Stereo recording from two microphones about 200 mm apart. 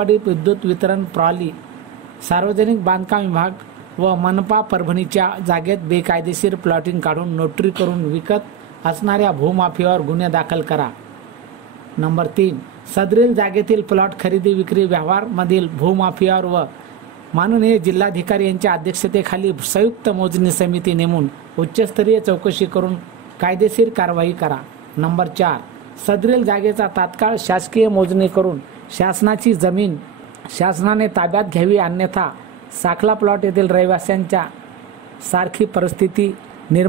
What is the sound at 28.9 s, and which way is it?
Speech, 40° right (ahead or behind).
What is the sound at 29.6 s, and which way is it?
A woman's voice, 25° right (ahead or behind).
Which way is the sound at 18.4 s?
40° right (ahead or behind).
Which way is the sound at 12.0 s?
35° right (ahead or behind).